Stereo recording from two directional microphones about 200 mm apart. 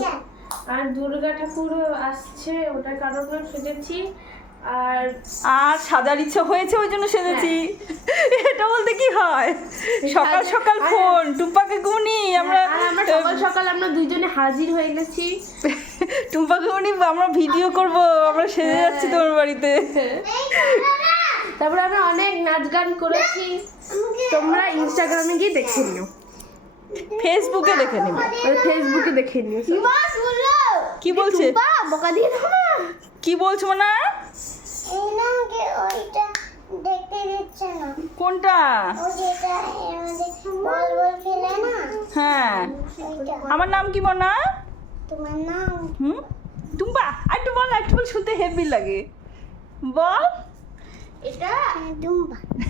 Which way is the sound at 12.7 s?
15° right (ahead or behind).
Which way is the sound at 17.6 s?
5° right (ahead or behind).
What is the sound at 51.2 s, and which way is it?
A child's voice, 5° right (ahead or behind).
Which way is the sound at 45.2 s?
30° right (ahead or behind).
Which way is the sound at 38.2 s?
15° left (ahead or behind).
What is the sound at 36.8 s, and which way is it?
Child singing, 15° right (ahead or behind).